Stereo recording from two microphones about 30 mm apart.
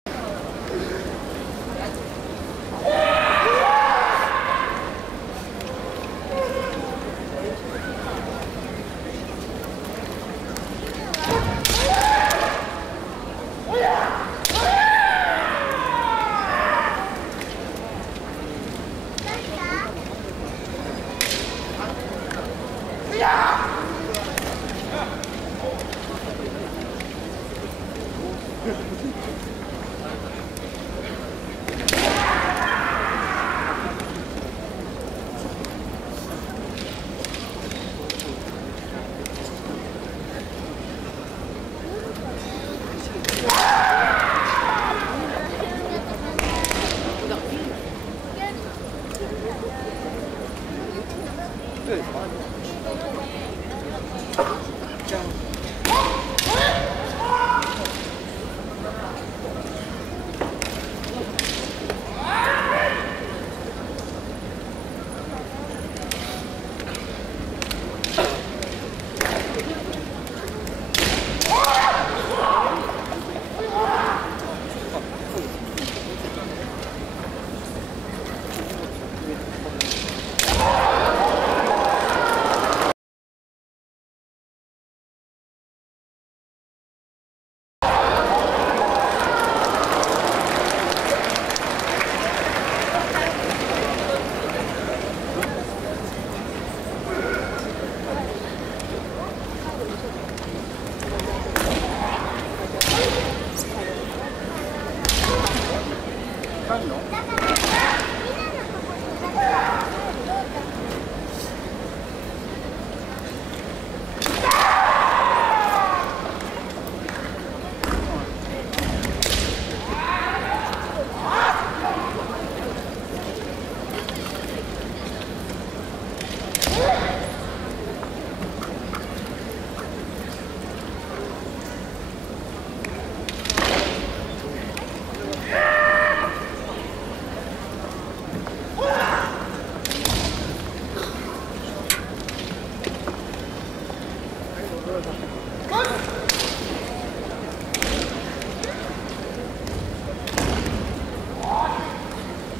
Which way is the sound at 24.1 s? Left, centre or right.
Left.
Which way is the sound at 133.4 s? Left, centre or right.
Left.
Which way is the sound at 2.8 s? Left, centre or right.
Left.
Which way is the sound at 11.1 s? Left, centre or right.
Left.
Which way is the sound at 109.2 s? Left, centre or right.
Left.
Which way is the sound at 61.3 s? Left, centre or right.
Left.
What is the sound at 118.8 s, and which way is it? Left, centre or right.
Thump, left.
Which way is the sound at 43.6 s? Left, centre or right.
Left.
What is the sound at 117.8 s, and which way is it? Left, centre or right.
Basketball bounce, left.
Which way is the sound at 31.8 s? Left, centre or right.
Left.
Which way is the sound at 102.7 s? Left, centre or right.
Left.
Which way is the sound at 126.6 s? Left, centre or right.
Left.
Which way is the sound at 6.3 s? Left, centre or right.
Left.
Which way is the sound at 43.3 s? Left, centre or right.
Left.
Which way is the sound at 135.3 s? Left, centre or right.
Left.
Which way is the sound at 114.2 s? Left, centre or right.
Left.